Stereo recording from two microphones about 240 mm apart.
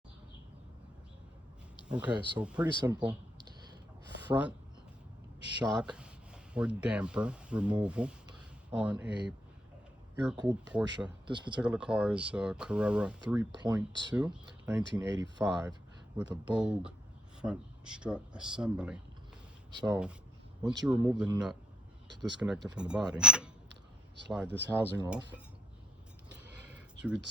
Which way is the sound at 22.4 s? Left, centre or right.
Centre.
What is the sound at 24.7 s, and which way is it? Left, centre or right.
Speech, centre.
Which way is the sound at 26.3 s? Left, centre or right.
Centre.